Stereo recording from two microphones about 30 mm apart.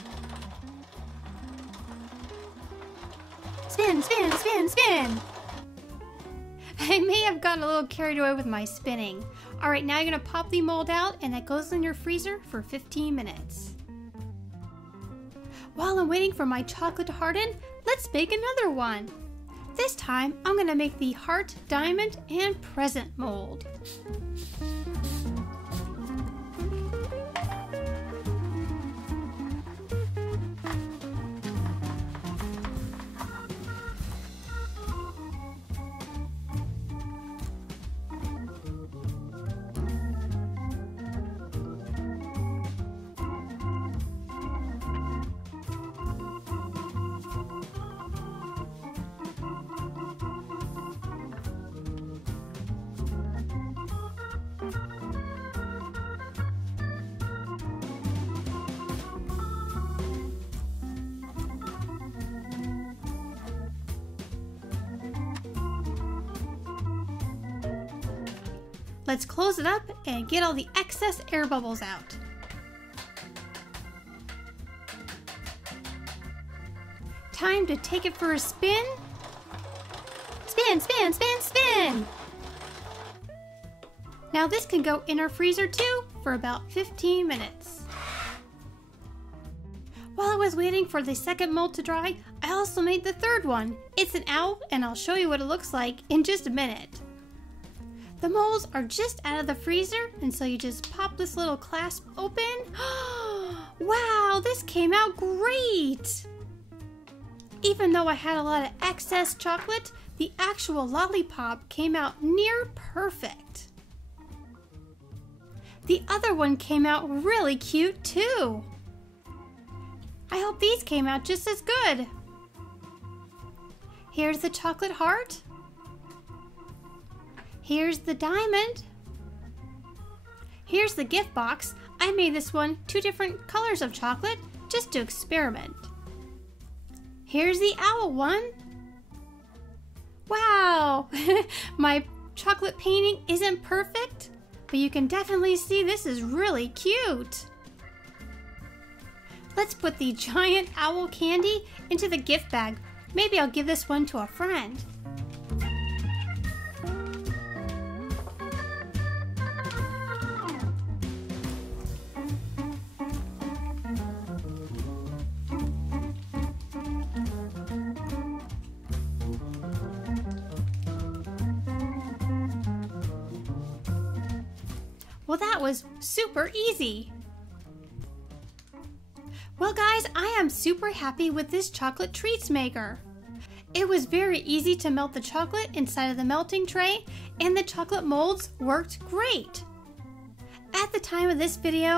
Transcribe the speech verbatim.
Spin, spin, spin, spin! I may have gotten a little carried away with my spinning. Alright, now you're going to pop the mold out, and that goes in your freezer for fifteen minutes. While I'm waiting for my chocolate to harden, let's bake another one. This time, I'm going to make the heart, diamond, and present mold. Let's close it up and get all the excess air bubbles out. Time to take it for a spin. Spin, spin, spin, spin! Now this can go in our freezer too for about fifteen minutes. While I was waiting for the second mold to dry, I also made the third one. It's an owl, and I'll show you what it looks like in just a minute. The molds are just out of the freezer, and so you just pop this little clasp open. Wow, this came out great! Even though I had a lot of excess chocolate, the actual lollipop came out near perfect. The other one came out really cute too. I hope these came out just as good. Here's the chocolate heart. Here's the diamond. Here's the gift box. I made this one two different colors of chocolate just to experiment. Here's the owl one. Wow, my chocolate painting isn't perfect, but you can definitely see this is really cute. Let's put the giant owl candy into the gift bag. Maybe I'll give this one to a friend. Well, that was super easy. Well guys, I am super happy with this chocolate treats maker. It was very easy to melt the chocolate inside of the melting tray, and the chocolate molds worked great. At the time of this video,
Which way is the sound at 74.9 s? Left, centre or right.
Centre.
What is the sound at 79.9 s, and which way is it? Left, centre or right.
Music, centre.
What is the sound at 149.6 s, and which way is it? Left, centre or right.
A woman's voice, centre.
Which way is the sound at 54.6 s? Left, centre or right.
Centre.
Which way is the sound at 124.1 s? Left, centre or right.
Centre.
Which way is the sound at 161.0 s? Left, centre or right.
Centre.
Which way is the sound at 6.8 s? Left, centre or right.
Centre.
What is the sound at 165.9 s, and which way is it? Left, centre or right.
Music, centre.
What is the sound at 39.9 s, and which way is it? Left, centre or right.
Organ, left.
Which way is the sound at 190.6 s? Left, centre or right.
Centre.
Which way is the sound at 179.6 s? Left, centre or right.
Centre.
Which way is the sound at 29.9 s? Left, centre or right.
Centre.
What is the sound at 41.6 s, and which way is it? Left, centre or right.
Organ, centre.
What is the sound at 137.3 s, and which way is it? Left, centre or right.
Speech, centre.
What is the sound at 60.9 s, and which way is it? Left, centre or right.
Organ, centre.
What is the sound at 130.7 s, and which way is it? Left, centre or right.
Speech, centre.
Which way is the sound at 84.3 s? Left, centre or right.
Centre.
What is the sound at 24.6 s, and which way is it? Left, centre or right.
Music, right.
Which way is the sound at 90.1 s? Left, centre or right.
Centre.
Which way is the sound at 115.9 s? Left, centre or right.
Centre.